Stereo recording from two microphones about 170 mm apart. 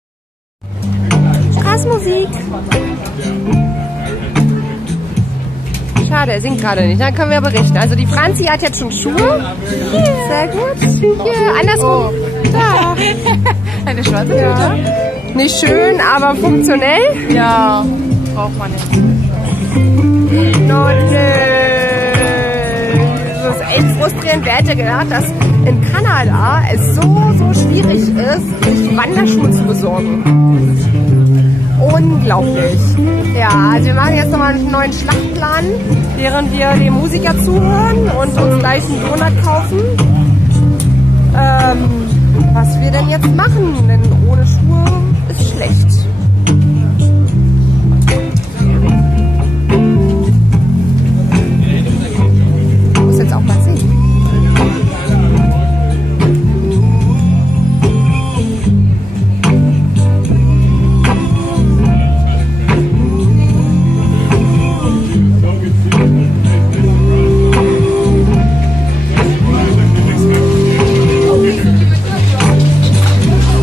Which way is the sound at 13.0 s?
35° right (ahead or behind).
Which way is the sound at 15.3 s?
25° left (ahead or behind).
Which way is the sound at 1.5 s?
15° left (ahead or behind).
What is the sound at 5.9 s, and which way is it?
Speech, 10° left (ahead or behind).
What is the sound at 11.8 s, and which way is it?
Speech, 20° right (ahead or behind).